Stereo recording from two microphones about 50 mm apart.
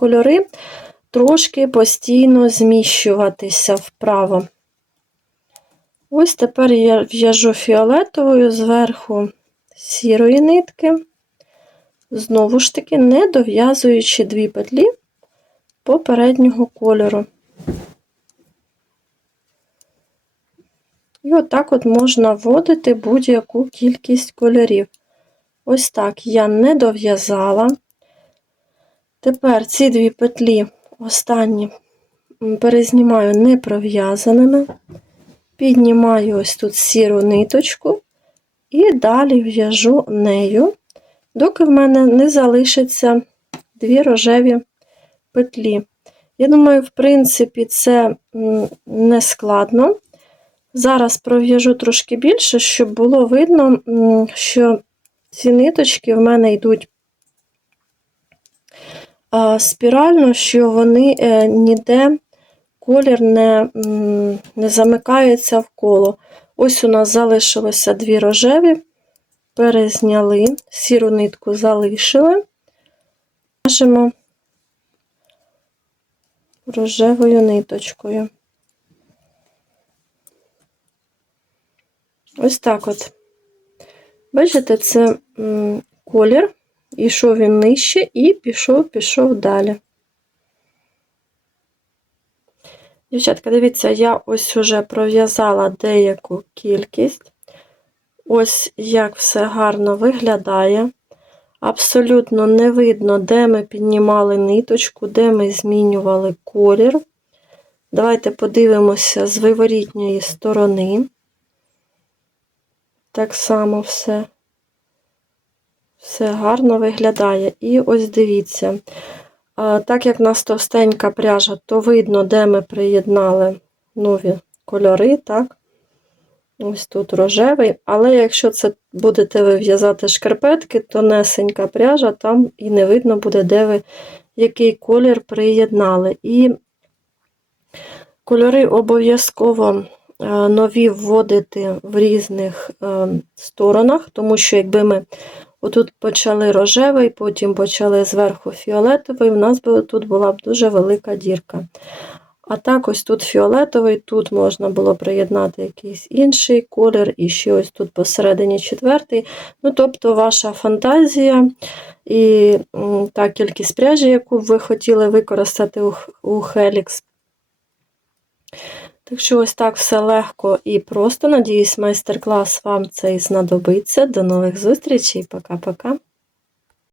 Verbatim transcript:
кольори трошки постійно зміщуватися вправо. Ось тепер я в'яжу фіолетовою зверху сірої нитки, знову ж таки не дов'язуючи дві петлі попереднього кольору. І отак от можна вводити будь-яку кількість кольорів. Ось так я не дов'язала. Тепер ці дві петлі останні перезнімаю не пров'язаними. Піднімаю ось тут сіру ниточку і далі в'яжу нею, доки в мене не залишиться дві рожеві петлі. Я думаю, в принципі, це не складно. Зараз пров'яжу трошки більше, щоб було видно, що ці ниточки в мене йдуть спірально, що вони ніде колір не, не замикається в коло. Ось у нас залишилося дві рожеві, перезняли, сіру нитку залишили, в'яжемо рожевою ниточкою. Ось так от. Бачите, це колір, йшов він нижче і пішов, пішов далі. Дівчатка, дивіться, я ось уже пров'язала деяку кількість. Ось як все гарно виглядає. Абсолютно не видно, де ми піднімали ниточку, де ми змінювали колір. Давайте подивимося з виворітньої сторони. Так само все, все гарно виглядає. І ось дивіться, так як в нас товстенька пряжа, то видно, де ми приєднали нові кольори, так? Ось тут рожевий, але якщо це будете ви в'язати шкарпетки, то тонесенька пряжа, там і не видно буде, де ви який колір приєднали. І кольори обов'язково нові вводити в різних сторонах, тому що якби ми отут почали рожевий, потім почали зверху фіолетовий, в нас би тут була б дуже велика дірка. А так ось тут фіолетовий, тут можна було приєднати якийсь інший колір, і ще ось тут посередині четвертий. Ну, тобто ваша фантазія і та кількість пряжі, яку б ви хотіли використати у Helix. Так що ось так все легко і просто. Надіюсь, майстер-клас вам цей знадобиться. До нових зустрічей. Пока-пока.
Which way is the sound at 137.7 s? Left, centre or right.
Right.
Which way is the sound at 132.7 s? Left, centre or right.
Right.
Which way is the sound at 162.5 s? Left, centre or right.
Centre.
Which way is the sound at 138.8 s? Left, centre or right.
Right.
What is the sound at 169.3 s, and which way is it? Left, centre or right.
Speech, right.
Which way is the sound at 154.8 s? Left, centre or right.
Right.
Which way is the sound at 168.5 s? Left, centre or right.
Right.